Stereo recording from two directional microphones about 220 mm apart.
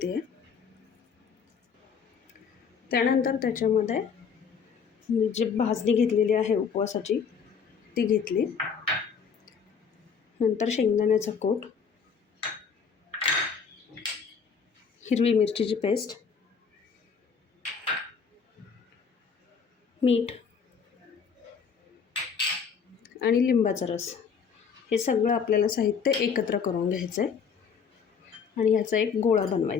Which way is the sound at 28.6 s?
35° left (ahead or behind).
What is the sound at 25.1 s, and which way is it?
A woman's voice, 35° left (ahead or behind).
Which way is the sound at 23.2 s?
40° left (ahead or behind).